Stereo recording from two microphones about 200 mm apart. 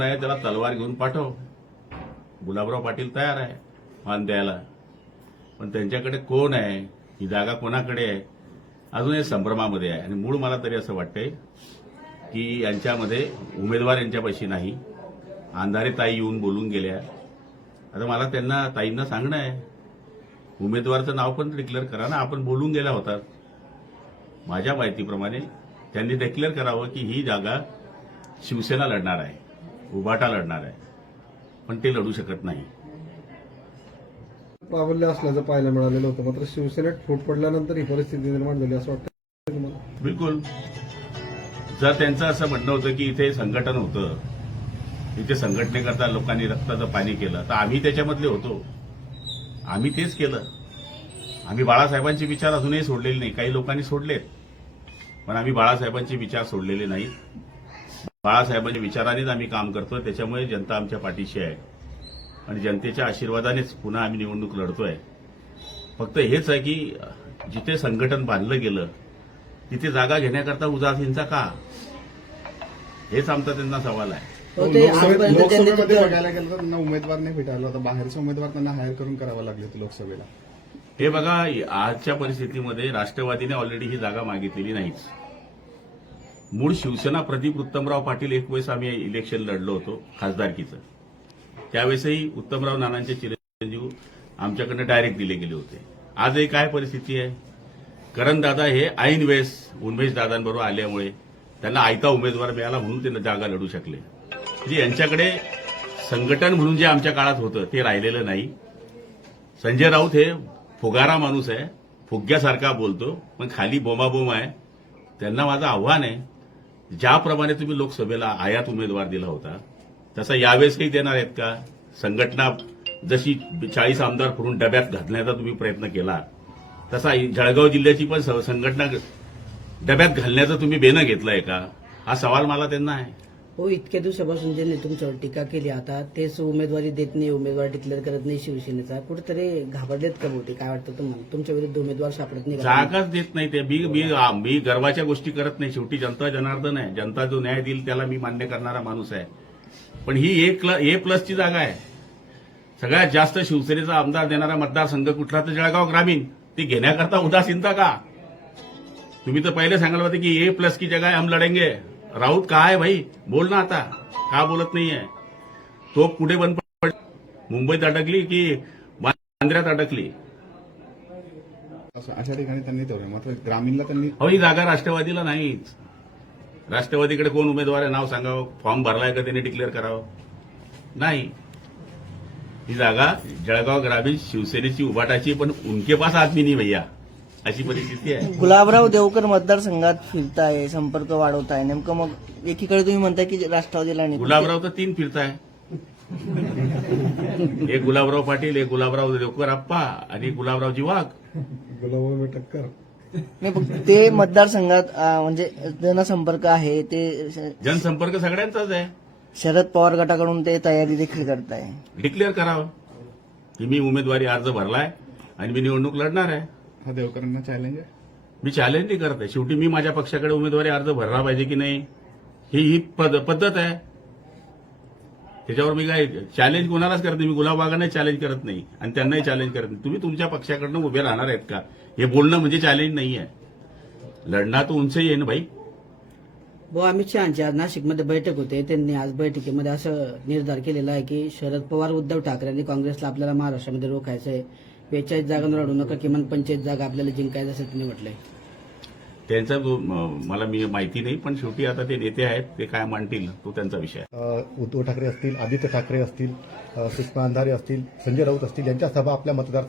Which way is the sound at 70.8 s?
Centre (ahead or behind).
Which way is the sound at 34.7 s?
60° left (ahead or behind).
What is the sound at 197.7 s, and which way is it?
A man's voice, centre (ahead or behind).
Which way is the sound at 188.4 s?
25° right (ahead or behind).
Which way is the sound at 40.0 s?
Centre (ahead or behind).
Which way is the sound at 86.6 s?
Centre (ahead or behind).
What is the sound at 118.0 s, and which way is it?
Speech, centre (ahead or behind).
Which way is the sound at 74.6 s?
50° right (ahead or behind).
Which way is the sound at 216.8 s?
55° right (ahead or behind).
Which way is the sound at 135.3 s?
35° right (ahead or behind).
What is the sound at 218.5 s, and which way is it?
A man's voice, centre (ahead or behind).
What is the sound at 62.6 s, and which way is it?
A man's voice, 5° right (ahead or behind).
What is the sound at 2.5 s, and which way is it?
A man's voice, centre (ahead or behind).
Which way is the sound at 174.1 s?
5° right (ahead or behind).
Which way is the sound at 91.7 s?
Centre (ahead or behind).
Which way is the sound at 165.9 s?
Centre (ahead or behind).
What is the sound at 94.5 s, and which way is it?
A man's voice, centre (ahead or behind).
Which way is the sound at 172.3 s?
50° right (ahead or behind).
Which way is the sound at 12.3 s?
Centre (ahead or behind).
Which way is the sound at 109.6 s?
Centre (ahead or behind).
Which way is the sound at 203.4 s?
20° right (ahead or behind).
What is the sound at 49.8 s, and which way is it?
A man's voice, centre (ahead or behind).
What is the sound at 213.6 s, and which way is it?
A man's voice, centre (ahead or behind).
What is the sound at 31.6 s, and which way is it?
A man's voice, 5° right (ahead or behind).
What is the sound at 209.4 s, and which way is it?
Speech, 20° right (ahead or behind).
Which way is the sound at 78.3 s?
50° right (ahead or behind).